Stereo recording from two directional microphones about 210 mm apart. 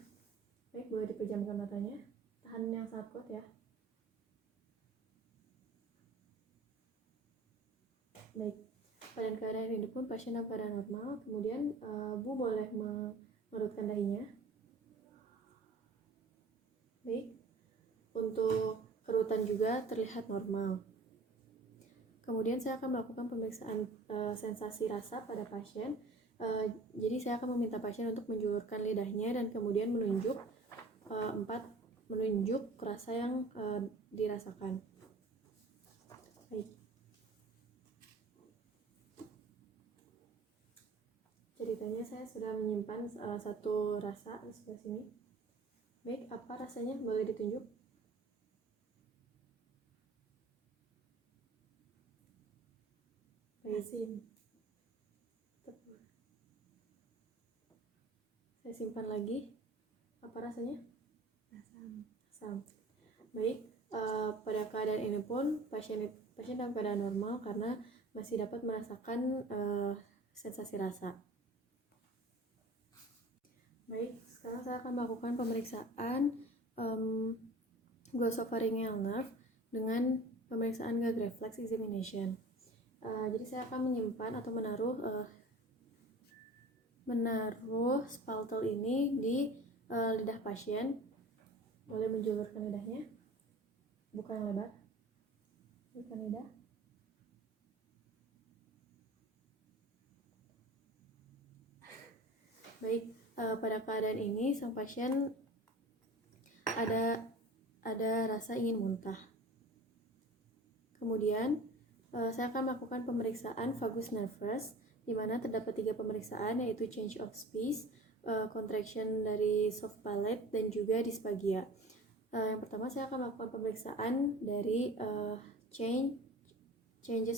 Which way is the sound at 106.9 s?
40° left (ahead or behind).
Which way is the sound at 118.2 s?
35° left (ahead or behind).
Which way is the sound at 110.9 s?
40° left (ahead or behind).